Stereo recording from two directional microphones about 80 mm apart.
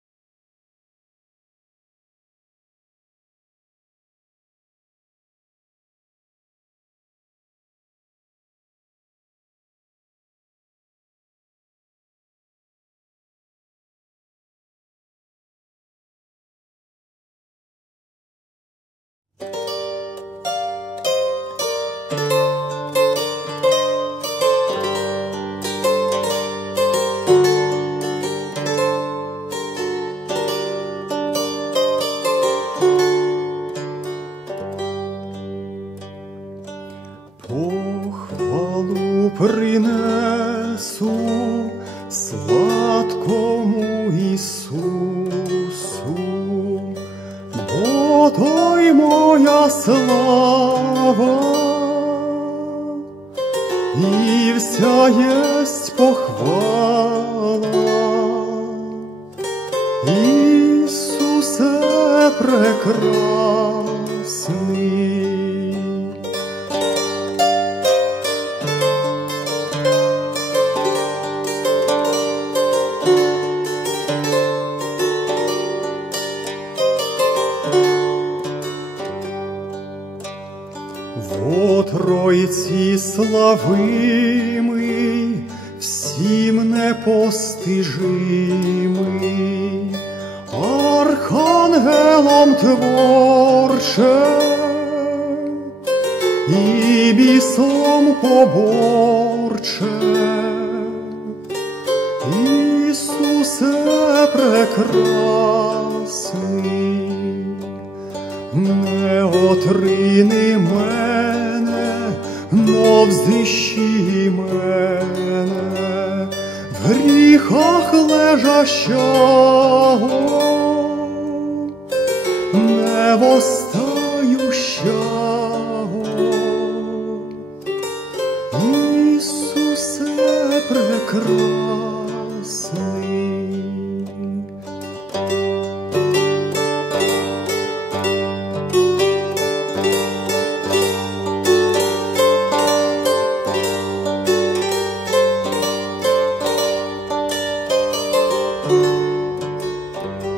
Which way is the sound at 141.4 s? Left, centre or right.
Left.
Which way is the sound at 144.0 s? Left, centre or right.
Left.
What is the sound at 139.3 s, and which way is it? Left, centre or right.
Music, left.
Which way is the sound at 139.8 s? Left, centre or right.
Left.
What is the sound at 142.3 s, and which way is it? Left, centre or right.
Music, left.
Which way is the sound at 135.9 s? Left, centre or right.
Left.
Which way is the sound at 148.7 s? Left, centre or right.
Left.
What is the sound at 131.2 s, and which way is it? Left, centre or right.
Music, left.